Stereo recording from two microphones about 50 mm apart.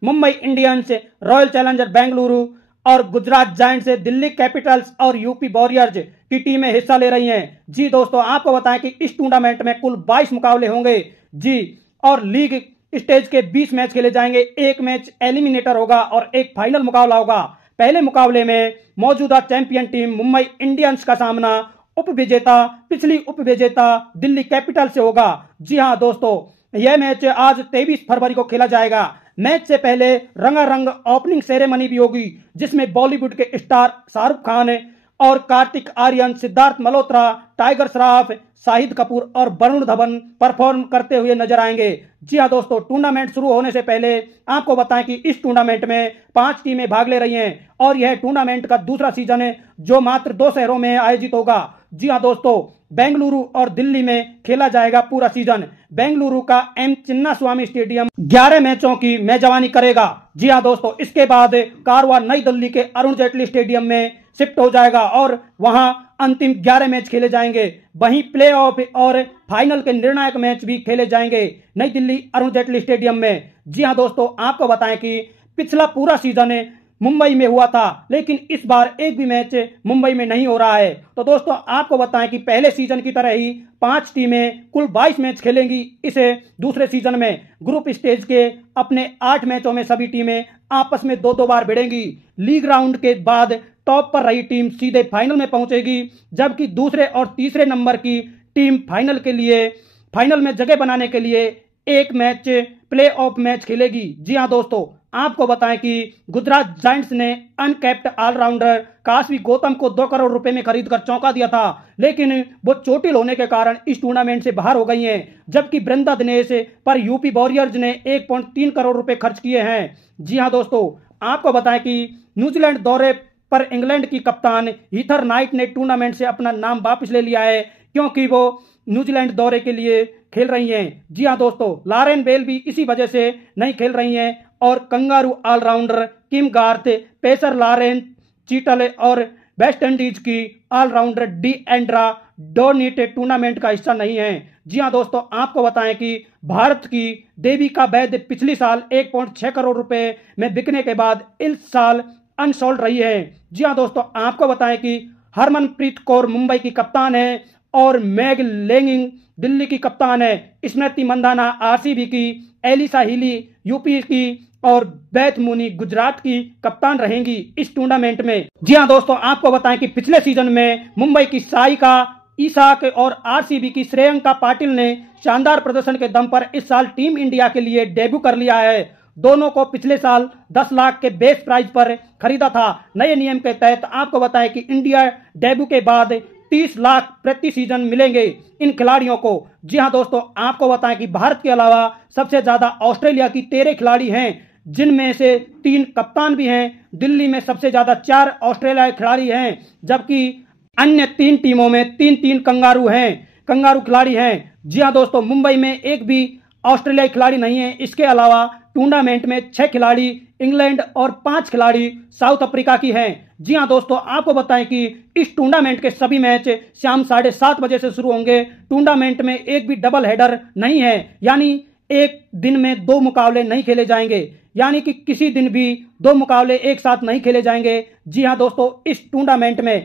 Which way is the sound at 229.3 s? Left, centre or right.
Right.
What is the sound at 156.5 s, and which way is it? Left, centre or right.
Speech, right.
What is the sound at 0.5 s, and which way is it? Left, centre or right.
Speech, right.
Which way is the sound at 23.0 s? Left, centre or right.
Right.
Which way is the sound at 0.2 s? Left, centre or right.
Right.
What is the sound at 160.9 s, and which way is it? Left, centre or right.
Speech, right.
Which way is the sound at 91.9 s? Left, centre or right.
Right.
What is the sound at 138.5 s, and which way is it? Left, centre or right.
Speech, right.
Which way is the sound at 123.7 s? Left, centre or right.
Right.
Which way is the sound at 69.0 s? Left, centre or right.
Right.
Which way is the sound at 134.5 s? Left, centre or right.
Right.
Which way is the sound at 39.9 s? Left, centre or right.
Right.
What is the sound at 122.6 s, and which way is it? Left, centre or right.
Speech, right.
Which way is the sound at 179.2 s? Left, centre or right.
Right.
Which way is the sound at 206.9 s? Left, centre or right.
Right.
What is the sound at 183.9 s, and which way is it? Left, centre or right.
A man's voice, right.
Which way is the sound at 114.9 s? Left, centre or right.
Right.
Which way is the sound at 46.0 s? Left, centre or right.
Right.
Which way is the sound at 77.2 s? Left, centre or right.
Right.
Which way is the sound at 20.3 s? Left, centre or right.
Right.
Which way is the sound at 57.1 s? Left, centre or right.
Right.